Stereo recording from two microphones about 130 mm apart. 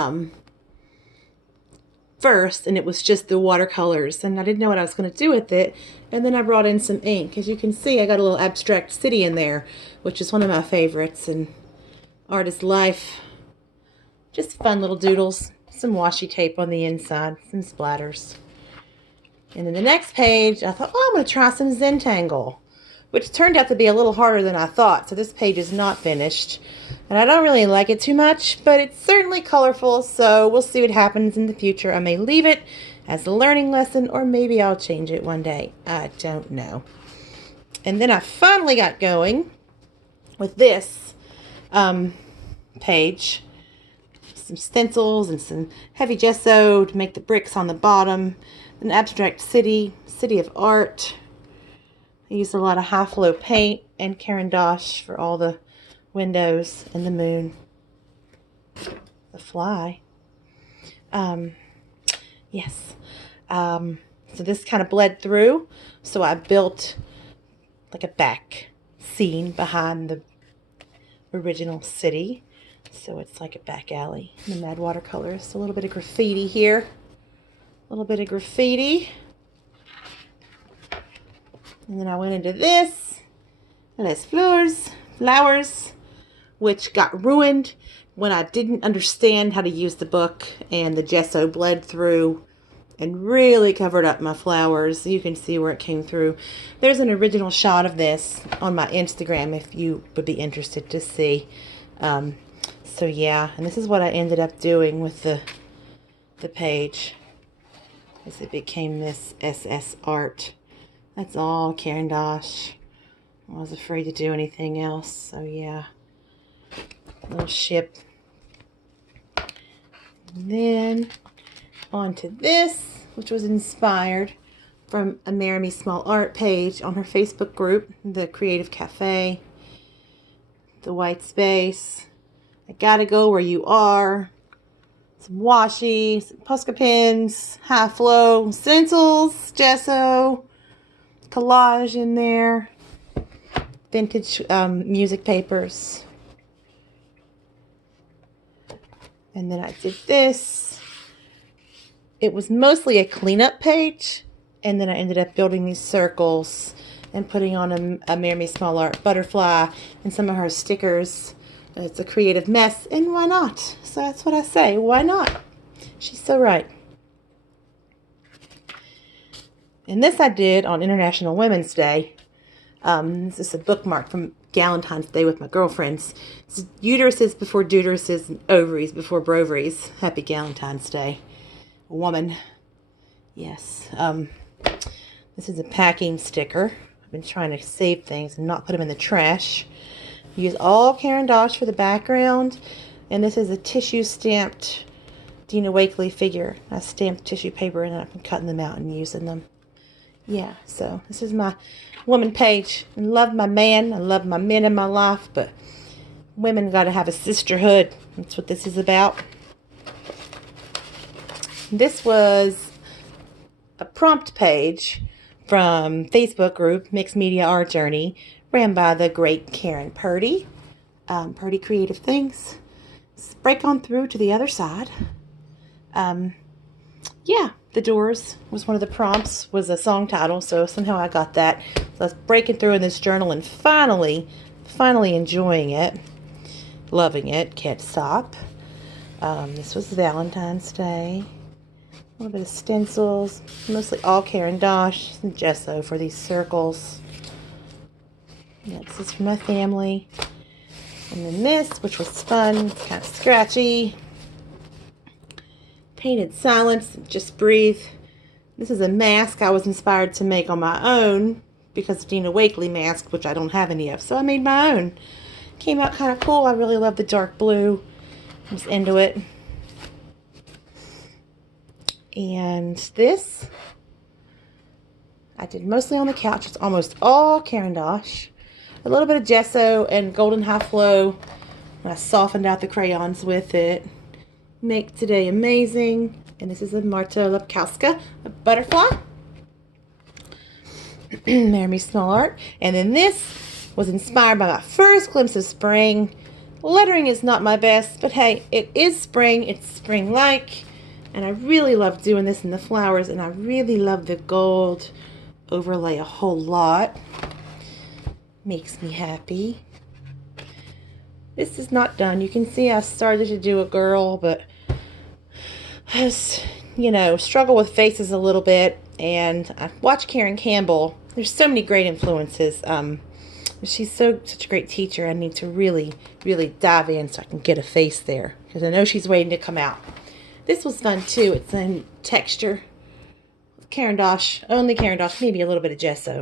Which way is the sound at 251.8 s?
30° right (ahead or behind).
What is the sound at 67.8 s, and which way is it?
Speech, 40° right (ahead or behind).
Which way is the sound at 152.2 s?
30° right (ahead or behind).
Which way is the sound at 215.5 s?
45° right (ahead or behind).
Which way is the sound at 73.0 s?
40° right (ahead or behind).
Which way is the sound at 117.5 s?
35° right (ahead or behind).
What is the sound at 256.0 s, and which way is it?
Speech, 40° right (ahead or behind).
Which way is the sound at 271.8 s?
35° right (ahead or behind).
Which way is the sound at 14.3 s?
40° right (ahead or behind).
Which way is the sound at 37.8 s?
45° right (ahead or behind).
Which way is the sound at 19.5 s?
40° right (ahead or behind).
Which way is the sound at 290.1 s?
45° right (ahead or behind).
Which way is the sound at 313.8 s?
40° right (ahead or behind).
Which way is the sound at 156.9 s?
35° right (ahead or behind).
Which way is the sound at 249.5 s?
35° right (ahead or behind).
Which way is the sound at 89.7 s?
35° right (ahead or behind).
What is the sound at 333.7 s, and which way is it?
A woman's voice, 35° right (ahead or behind).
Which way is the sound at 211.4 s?
30° right (ahead or behind).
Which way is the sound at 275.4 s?
25° right (ahead or behind).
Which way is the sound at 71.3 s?
50° right (ahead or behind).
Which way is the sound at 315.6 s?
40° right (ahead or behind).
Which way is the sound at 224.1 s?
30° right (ahead or behind).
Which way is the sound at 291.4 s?
40° right (ahead or behind).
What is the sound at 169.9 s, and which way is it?
A woman's voice, 35° right (ahead or behind).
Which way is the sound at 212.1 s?
30° right (ahead or behind).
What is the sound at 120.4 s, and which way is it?
Speech, 60° right (ahead or behind).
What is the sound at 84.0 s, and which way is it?
Speech, 30° right (ahead or behind).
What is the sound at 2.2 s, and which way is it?
Speech, 35° right (ahead or behind).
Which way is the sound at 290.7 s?
30° right (ahead or behind).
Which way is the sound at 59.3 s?
35° right (ahead or behind).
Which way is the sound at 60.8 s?
40° right (ahead or behind).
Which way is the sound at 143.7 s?
35° right (ahead or behind).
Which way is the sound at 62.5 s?
40° right (ahead or behind).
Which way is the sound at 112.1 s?
35° right (ahead or behind).